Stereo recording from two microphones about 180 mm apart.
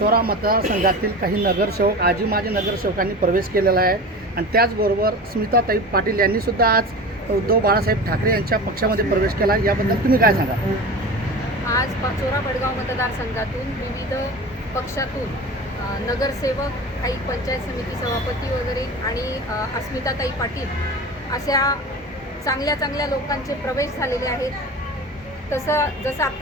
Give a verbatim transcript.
शोरा मतदारसंघातील काही नगरसेवक आजी माजी नगरसेवकांनी प्रवेश केलेला आहे आणि त्याचबरोबर स्मिताताई पाटील यांनी सुद्धा आज उद्धव बाळासाहेब ठाकरे यांच्या पक्षामध्ये प्रवेश केला. याबद्दल तुम्ही काय सांगा? आज पाचोरा बडगाव मतदारसंघातून विविध पक्षातून नगरसेवक, काही पंचायत समिती सभापती वगैरे आणि अस्मिताताई पाटील अशा चांगल्या चांगल्या लोकांचे प्रवेश झालेले आहेत. तसं जसं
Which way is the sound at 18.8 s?
20° left (ahead or behind).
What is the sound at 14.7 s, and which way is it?
A woman's voice, 15° left (ahead or behind).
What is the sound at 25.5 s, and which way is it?
A woman's voice, 15° left (ahead or behind).